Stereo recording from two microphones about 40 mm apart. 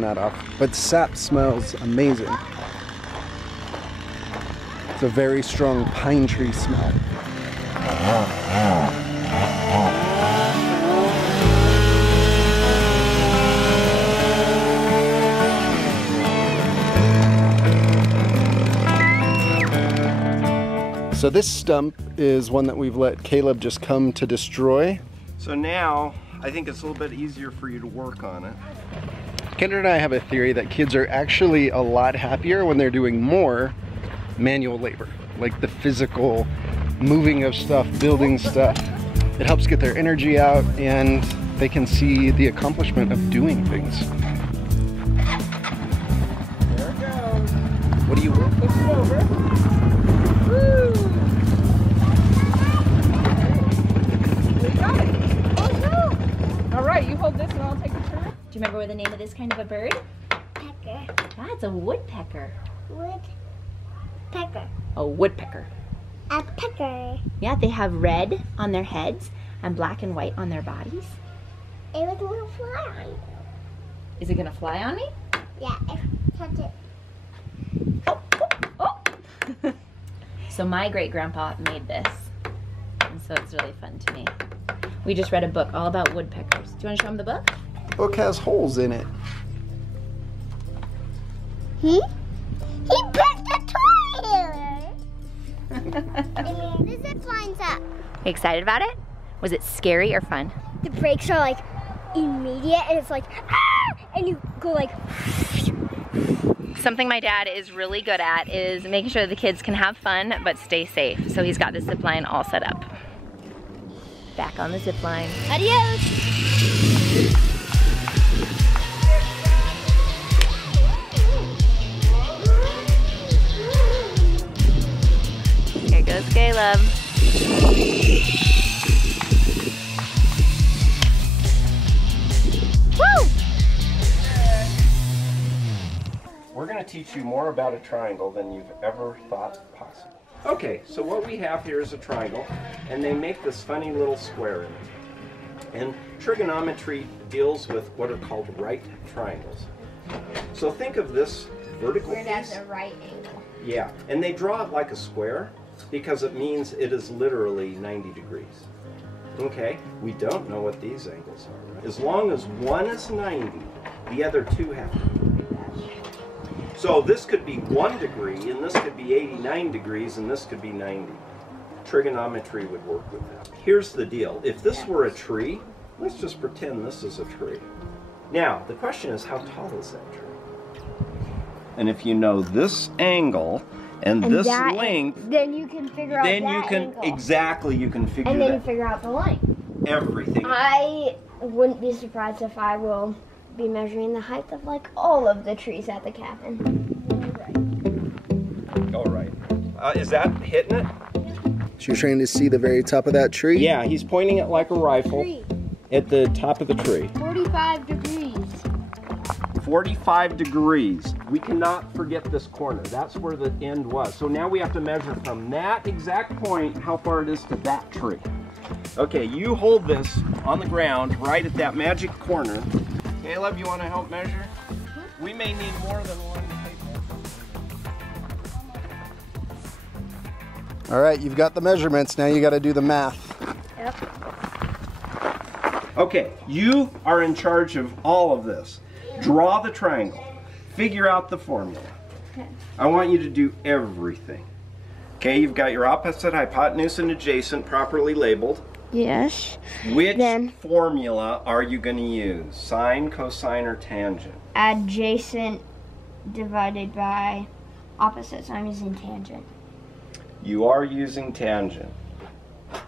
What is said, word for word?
that off, but sap smells amazing. It's a very strong pine tree smell. So this stump is one that we've let Caleb just come to destroy. So now I think it's a little bit easier for you to work on it. Kendra and I have a theory that kids are actually a lot happier when they're doing more manual labor, like the physical moving of stuff, building stuff. It helps get their energy out and they can see the accomplishment of doing things. There it goes. What do you want? Push it over. Woo! You got it. Oh no! All right, you hold this and I'll take the turn. Do you remember what the name of this kind of a bird? Pecker. Ah, it's a woodpecker. Woodpecker. A woodpecker. A pecker. Yeah, they have red on their heads and black and white on their bodies. It was gonna fly on you. Is it gonna fly on me? Yeah, touch it. Oh, oh, oh. So my great-grandpa made this, and so it's really fun to me. We just read a book all about woodpeckers. Do you want to show them the book? The book has holes in it. Hmm? He broke the toilet! This is flying up. Excited about it? Was it scary or fun? The brakes are like immediate, and it's like, ah! And you go like. Something my dad is really good at is making sure the kids can have fun but stay safe. So he's got the zip line all set up. Back on the zip line. Adios! Here goes Caleb. Woo! We're going to teach you more about a triangle than you've ever thought possible. Okay, so what we have here is a triangle, and they make this funny little square in it. And trigonometry deals with what are called right triangles. So think of this vertical piece. That's a right angle. Yeah, and they draw it like a square because it means it is literally ninety degrees. Okay, we don't know what these angles are. Right? As long as one is ninety, the other two have to be. So this could be one degree, and this could be eighty-nine degrees, and this could be ninety. Trigonometry would work with that. Here's the deal. If this were a tree, let's just pretend this is a tree. Now, the question is, how tall is that tree? And if you know this angle and, and this that, length, then you can figure out then that you can angle. Exactly, you can figure and then that. you figure out the length. Everything. I wouldn't be surprised if I will be measuring the height of like all of the trees at the cabin. Right. All right. Uh, is that hitting it? So you're trying to see the very top of that tree? Yeah, he's pointing it like a rifle tree. At the top of the tree. forty-five degrees. forty-five degrees. We cannot forget this corner. That's where the end was. So now we have to measure from that exact point how far it is to that tree. Okay, you hold this on the ground right at that magic corner. Caleb, you want to help measure? Mm-hmm. We may need more than one tape measure. All right, you've got the measurements. Now you got to do the math. Yep. Okay, you are in charge of all of this. Draw the triangle. Figure out the formula. Okay. I want you to do everything. Okay, you've got your opposite, hypotenuse, and adjacent properly labeled. Yes. Which then, formula are you going to use? Sine, cosine, or tangent? Adjacent divided by opposite, so I'm using tangent. You are using tangent.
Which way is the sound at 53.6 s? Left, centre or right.
Centre.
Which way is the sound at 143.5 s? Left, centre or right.
Centre.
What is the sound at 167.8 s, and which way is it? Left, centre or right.
Speech, centre.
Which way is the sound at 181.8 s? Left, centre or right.
Centre.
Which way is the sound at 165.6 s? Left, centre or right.
Centre.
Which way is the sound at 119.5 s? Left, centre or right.
Centre.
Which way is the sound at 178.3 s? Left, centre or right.
Centre.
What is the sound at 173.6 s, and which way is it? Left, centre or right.
Speech, centre.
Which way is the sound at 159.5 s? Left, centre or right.
Centre.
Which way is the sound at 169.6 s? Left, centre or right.
Centre.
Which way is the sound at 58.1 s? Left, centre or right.
Centre.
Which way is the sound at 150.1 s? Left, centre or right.
Left.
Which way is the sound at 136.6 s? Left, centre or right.
Centre.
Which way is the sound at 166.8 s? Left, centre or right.
Centre.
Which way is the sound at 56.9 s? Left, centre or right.
Centre.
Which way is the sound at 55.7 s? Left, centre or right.
Centre.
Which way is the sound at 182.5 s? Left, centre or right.
Left.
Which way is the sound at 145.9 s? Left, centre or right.
Centre.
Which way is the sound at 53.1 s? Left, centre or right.
Left.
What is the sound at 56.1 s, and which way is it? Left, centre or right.
Vehicle, left.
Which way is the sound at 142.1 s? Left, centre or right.
Left.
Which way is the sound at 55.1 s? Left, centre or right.
Left.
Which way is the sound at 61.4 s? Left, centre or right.
Centre.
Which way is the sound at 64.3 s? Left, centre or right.
Centre.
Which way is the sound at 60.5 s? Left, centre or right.
Centre.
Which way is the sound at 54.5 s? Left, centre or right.
Left.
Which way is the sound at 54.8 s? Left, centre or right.
Centre.